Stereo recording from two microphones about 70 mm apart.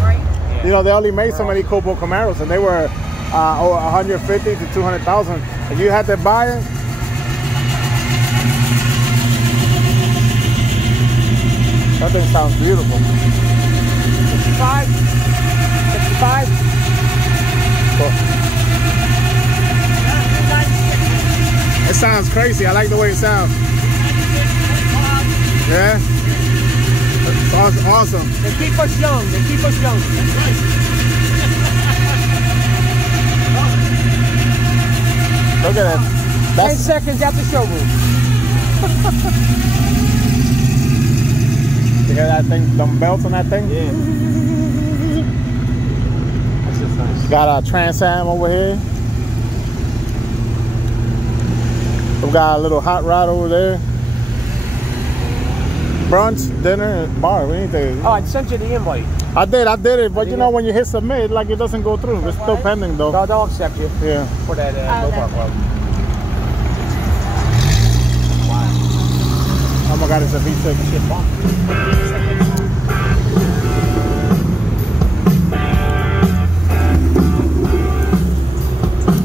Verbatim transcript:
Yeah. You know, they only made so many Cobalt Camaros, and they were uh, oh, one hundred fifty to two hundred thousand. If you had to buy it, that thing sounds beautiful. sixty-five, sixty-five. Cool. It sounds crazy. I like the way it sounds. Yeah. That's awesome. They keep us young. They keep us young. That's right. Look at it. That's ten seconds out the showroom. You hear that thing? Them belts on that thing? Yeah. That's just nice. Got a Trans Am over here. We got a little hot rod over there. Brunch, dinner, bar. We need to. Oh, I sent you the invite. I did, I did it, but you know when you hit submit, like it doesn't go through. It's still pending though. No, they'll accept you. Yeah. For that uh, go bar club. Wow. Oh my God, it's a V six. Shit, bomb.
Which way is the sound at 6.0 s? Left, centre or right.
Left.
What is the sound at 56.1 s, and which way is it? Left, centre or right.
Speech, left.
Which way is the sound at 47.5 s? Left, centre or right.
Left.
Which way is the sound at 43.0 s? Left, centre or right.
Left.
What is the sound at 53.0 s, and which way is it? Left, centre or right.
Speech, left.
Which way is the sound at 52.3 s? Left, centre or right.
Left.